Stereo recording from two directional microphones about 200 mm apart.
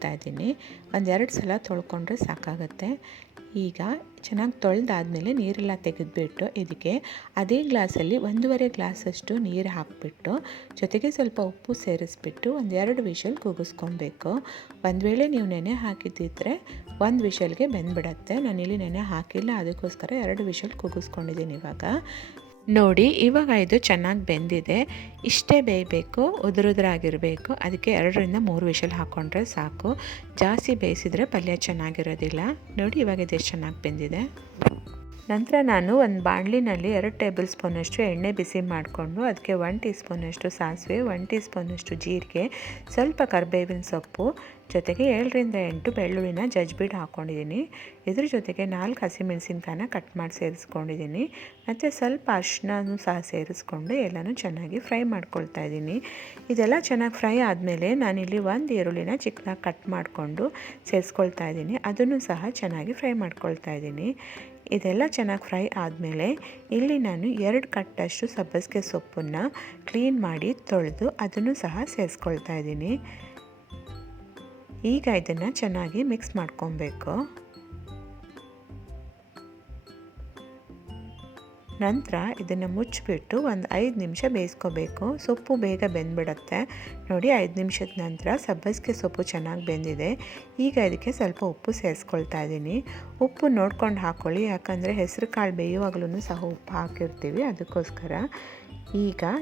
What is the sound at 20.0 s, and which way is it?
A woman's voice, 25° right (ahead or behind).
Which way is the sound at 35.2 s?
Centre (ahead or behind).